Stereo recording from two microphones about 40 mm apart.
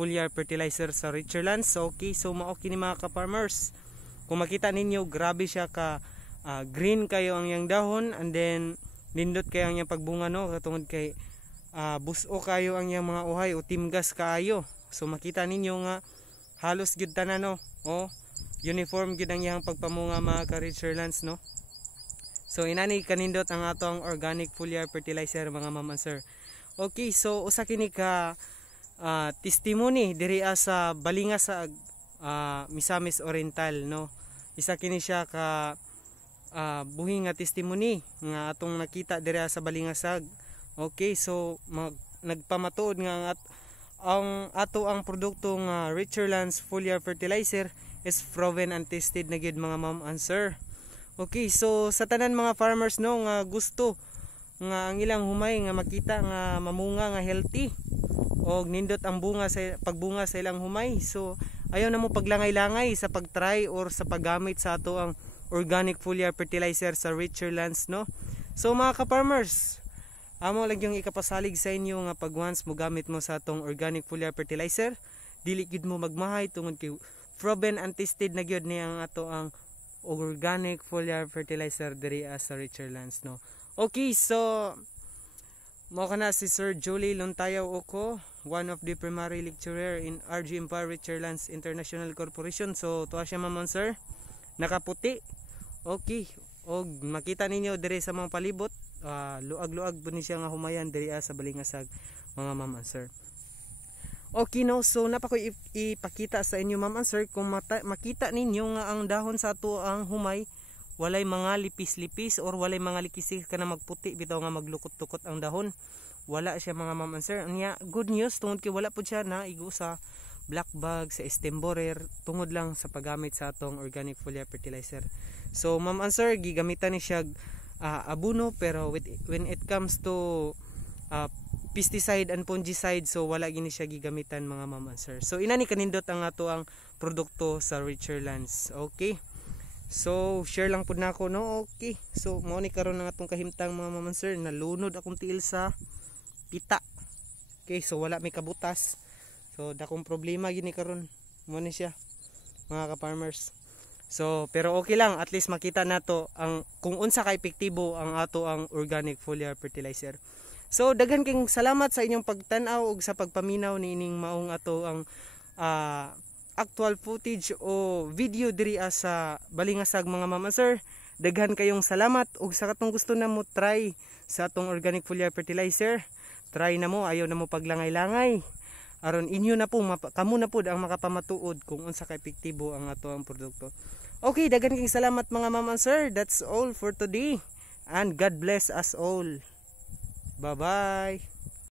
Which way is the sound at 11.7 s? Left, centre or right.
Centre.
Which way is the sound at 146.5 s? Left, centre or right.
Right.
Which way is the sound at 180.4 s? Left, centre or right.
Right.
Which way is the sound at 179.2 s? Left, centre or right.
Centre.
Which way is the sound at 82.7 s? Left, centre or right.
Centre.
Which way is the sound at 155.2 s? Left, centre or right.
Right.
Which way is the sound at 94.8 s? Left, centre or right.
Right.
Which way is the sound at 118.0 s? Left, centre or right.
Right.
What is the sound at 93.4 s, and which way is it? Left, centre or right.
Speech, centre.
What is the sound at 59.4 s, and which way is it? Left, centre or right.
Speech, centre.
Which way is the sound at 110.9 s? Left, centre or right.
Right.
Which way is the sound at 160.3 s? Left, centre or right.
Left.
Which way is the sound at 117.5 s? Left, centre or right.
Right.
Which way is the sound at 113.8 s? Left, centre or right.
Right.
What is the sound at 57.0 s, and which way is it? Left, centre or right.
Speech, centre.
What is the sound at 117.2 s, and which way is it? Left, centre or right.
Speech, right.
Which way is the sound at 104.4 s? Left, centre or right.
Left.